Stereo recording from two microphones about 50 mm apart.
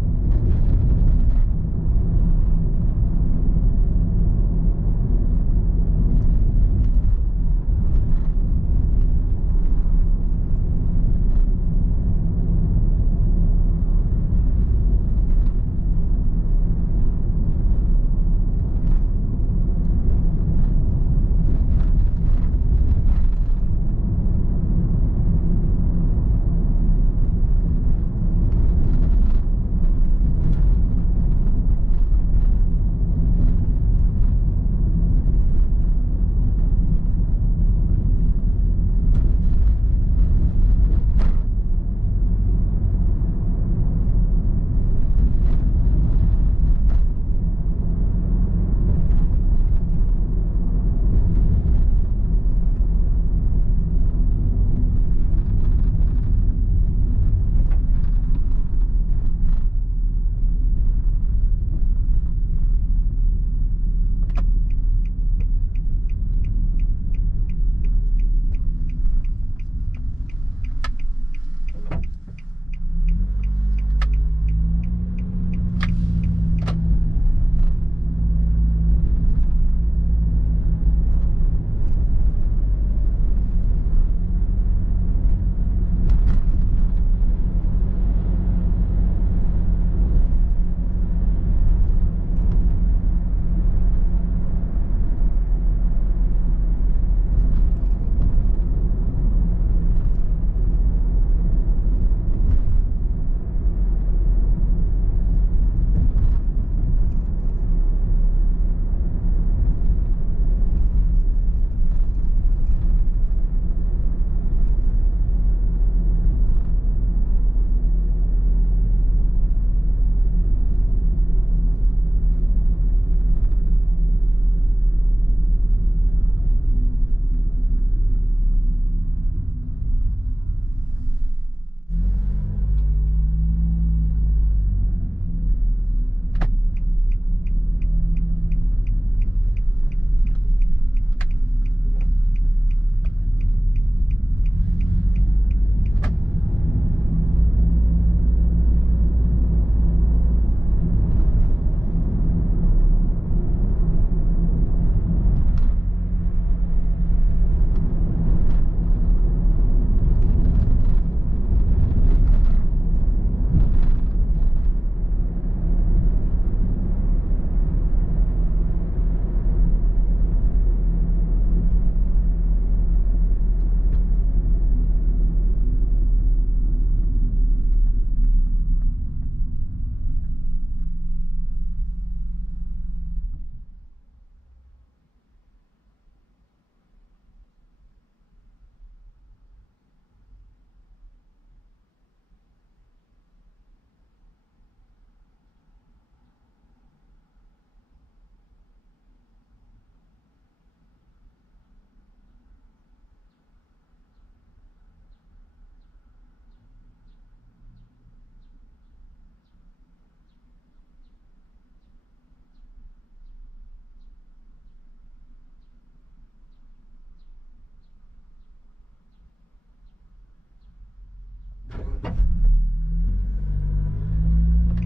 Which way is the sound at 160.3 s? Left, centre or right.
Centre.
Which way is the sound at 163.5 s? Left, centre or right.
Centre.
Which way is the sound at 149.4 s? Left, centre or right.
Centre.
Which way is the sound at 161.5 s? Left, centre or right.
Centre.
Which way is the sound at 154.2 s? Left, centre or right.
Centre.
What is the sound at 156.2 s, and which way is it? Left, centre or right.
Vehicle, centre.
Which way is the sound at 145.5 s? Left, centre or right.
Centre.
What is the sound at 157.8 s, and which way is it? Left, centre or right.
Vehicle, centre.